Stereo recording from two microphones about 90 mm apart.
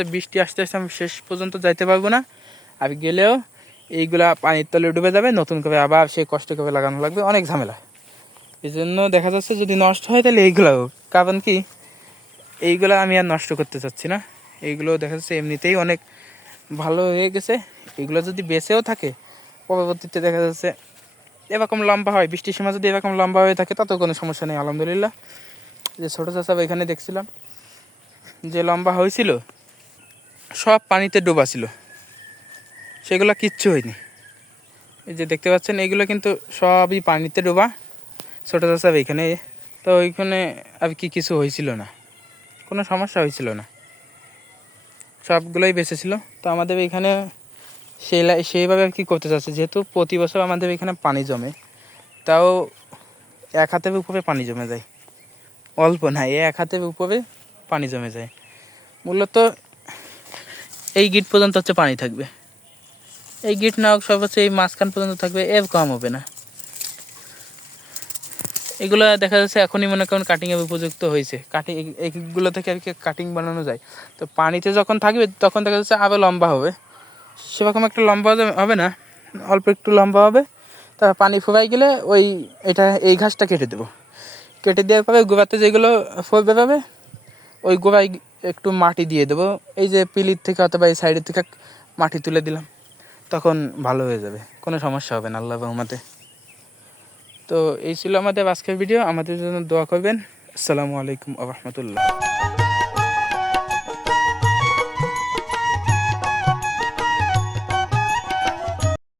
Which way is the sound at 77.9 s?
20° right (ahead or behind).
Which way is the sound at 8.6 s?
90° right.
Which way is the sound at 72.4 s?
Centre (ahead or behind).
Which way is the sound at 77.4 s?
60° right (ahead or behind).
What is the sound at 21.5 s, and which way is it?
Speech, 15° right (ahead or behind).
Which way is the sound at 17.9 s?
40° right (ahead or behind).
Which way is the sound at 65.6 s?
25° left (ahead or behind).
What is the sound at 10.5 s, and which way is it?
Speech, 10° right (ahead or behind).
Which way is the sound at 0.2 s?
25° right (ahead or behind).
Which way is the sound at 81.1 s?
45° right (ahead or behind).